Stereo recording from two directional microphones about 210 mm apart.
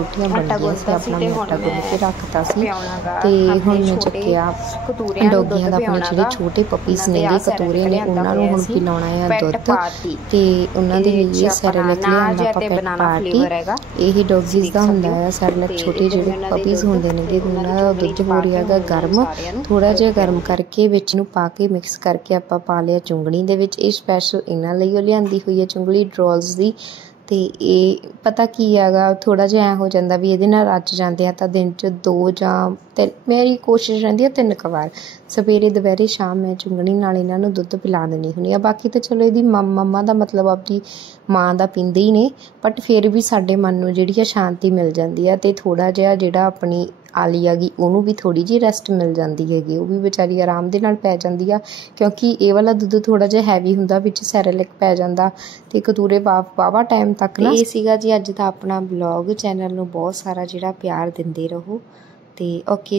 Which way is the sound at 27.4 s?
25° right (ahead or behind).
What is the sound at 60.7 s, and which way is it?
A woman's voice, centre (ahead or behind).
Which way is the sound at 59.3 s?
20° right (ahead or behind).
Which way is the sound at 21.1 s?
25° right (ahead or behind).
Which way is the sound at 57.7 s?
Centre (ahead or behind).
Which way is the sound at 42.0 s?
25° right (ahead or behind).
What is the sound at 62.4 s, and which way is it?
A woman's voice, centre (ahead or behind).